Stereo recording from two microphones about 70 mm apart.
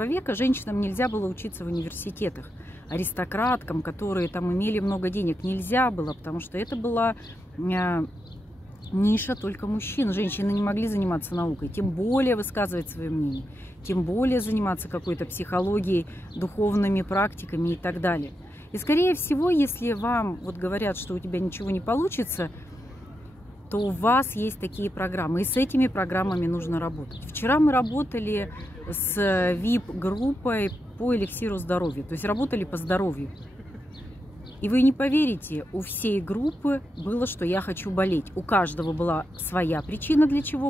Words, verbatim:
века женщинам нельзя было учиться в университетах. Аристократкам, которые там имели много денег, нельзя было, потому что это была э, ниша только мужчин. Женщины не могли заниматься наукой, тем более высказывать свое мнение, тем более заниматься какой-то психологией, духовными практиками и так далее. И скорее всего, если вам вот говорят, что у тебя ничего не получится, то у вас есть такие программы, и с этими программами нужно работать. Вчера мы работали с ви ай пи-группой по эликсиру здоровья, то есть работали по здоровью. И вы не поверите, у всей группы было, что я хочу болеть. У каждого была своя причина, для чего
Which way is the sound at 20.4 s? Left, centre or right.
Left.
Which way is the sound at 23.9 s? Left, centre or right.
Left.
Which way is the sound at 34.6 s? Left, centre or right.
Left.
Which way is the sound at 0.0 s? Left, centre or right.
Left.